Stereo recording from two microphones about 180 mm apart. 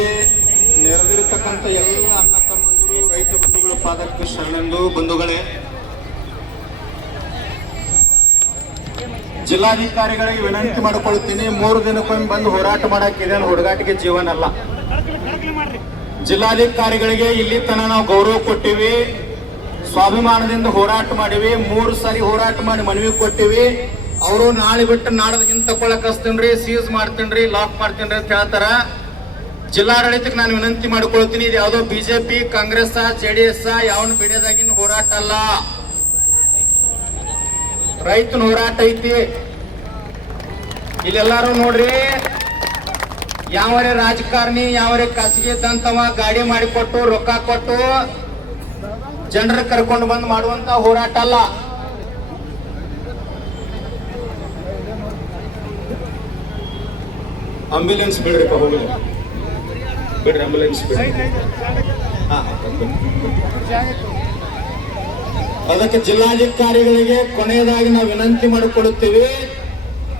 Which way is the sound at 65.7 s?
40° left (ahead or behind).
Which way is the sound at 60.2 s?
65° left (ahead or behind).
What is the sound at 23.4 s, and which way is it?
A man's voice, 15° right (ahead or behind).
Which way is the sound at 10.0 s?
15° right (ahead or behind).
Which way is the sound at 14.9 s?
40° left (ahead or behind).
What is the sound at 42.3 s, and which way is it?
Run, 45° left (ahead or behind).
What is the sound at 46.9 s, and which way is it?
Speech, 5° right (ahead or behind).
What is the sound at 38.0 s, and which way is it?
A man's voice, 10° right (ahead or behind).